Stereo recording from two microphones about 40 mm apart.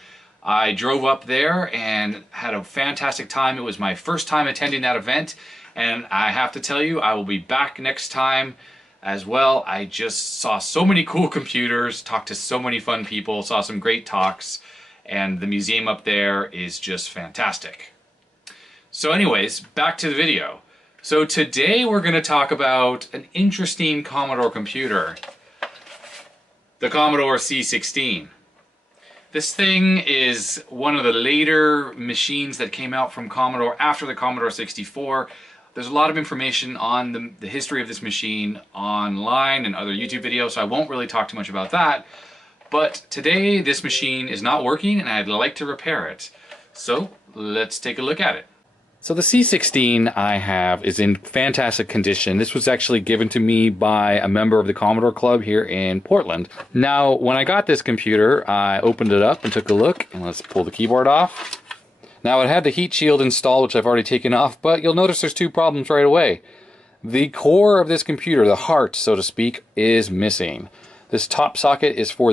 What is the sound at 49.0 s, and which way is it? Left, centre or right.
Speech, left.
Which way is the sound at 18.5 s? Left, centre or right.
Centre.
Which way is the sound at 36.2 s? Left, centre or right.
Centre.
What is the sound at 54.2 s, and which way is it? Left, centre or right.
Speech, left.